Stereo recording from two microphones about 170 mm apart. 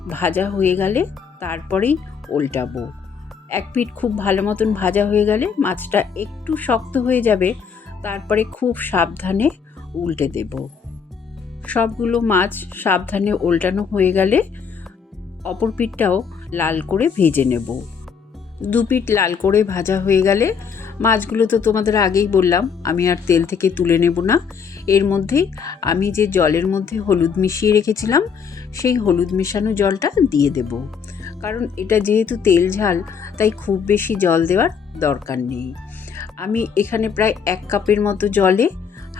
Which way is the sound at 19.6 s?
15° left (ahead or behind).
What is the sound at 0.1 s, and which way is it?
Speech, 10° left (ahead or behind).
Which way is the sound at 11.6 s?
5° left (ahead or behind).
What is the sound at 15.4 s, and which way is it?
Speech, 5° left (ahead or behind).